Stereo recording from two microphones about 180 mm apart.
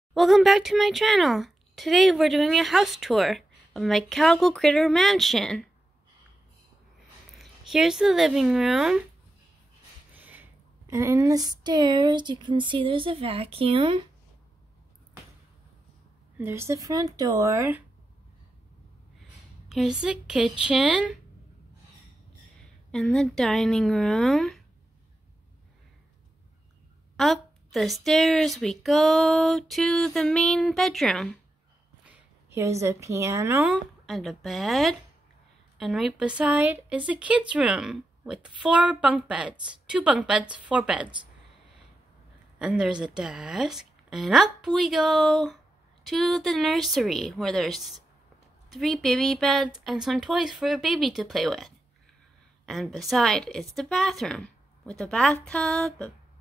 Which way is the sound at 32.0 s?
10° right (ahead or behind).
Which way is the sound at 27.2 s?
Centre (ahead or behind).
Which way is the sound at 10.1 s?
10° right (ahead or behind).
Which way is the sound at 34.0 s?
Centre (ahead or behind).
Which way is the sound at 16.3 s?
15° right (ahead or behind).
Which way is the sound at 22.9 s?
Centre (ahead or behind).